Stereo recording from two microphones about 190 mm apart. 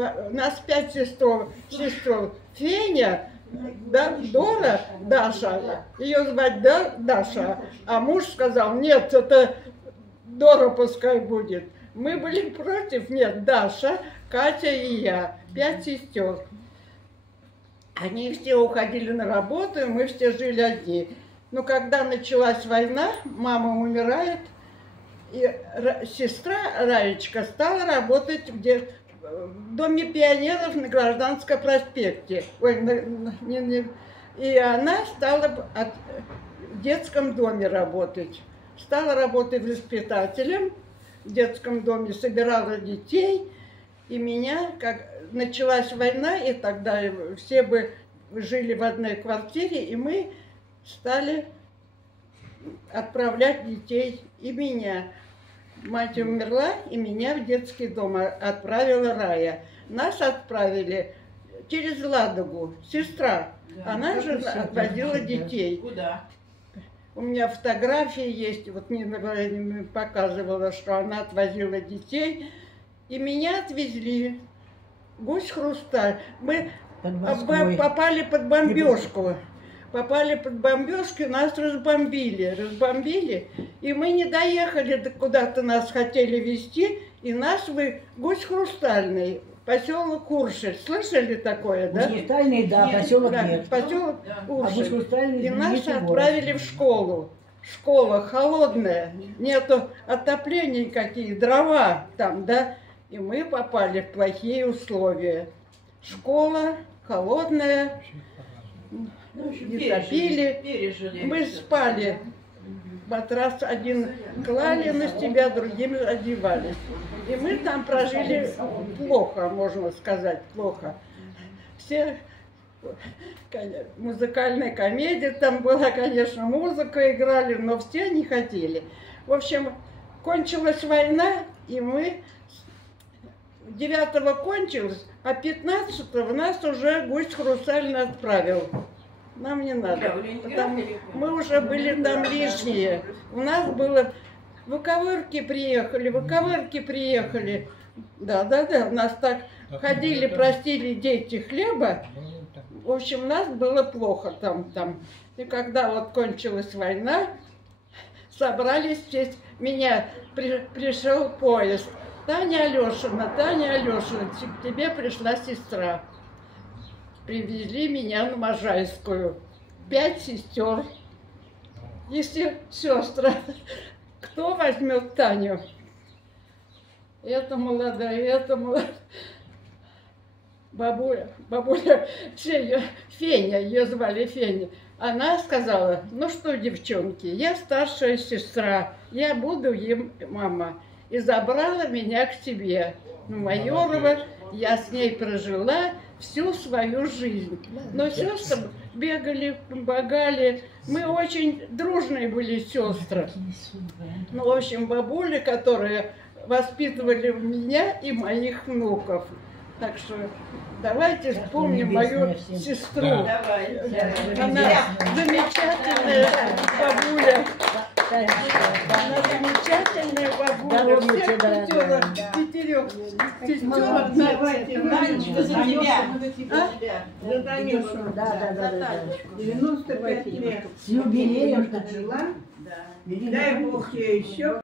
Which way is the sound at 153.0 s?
5° right (ahead or behind).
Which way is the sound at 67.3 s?
5° right (ahead or behind).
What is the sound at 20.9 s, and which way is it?
A woman's voice, centre (ahead or behind).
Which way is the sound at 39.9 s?
5° right (ahead or behind).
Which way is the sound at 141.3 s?
5° right (ahead or behind).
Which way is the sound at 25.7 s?
5° right (ahead or behind).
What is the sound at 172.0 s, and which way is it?
A woman's voice, centre (ahead or behind).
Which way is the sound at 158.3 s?
Centre (ahead or behind).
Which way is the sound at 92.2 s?
50° right (ahead or behind).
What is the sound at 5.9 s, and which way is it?
A woman's voice, 5° right (ahead or behind).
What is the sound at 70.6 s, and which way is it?
Speech, 5° right (ahead or behind).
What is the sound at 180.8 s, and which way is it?
A woman's voice, centre (ahead or behind).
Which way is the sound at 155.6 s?
5° right (ahead or behind).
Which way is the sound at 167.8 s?
Centre (ahead or behind).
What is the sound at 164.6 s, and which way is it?
A woman's voice, centre (ahead or behind).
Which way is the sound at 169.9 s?
Centre (ahead or behind).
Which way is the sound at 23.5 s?
5° right (ahead or behind).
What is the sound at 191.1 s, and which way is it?
A woman's voice, 5° right (ahead or behind).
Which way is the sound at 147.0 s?
Centre (ahead or behind).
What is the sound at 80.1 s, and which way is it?
Speech, centre (ahead or behind).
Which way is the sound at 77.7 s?
Centre (ahead or behind).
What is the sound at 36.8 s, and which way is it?
A woman's voice, 5° right (ahead or behind).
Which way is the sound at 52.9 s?
Centre (ahead or behind).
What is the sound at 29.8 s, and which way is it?
A woman's voice, 5° right (ahead or behind).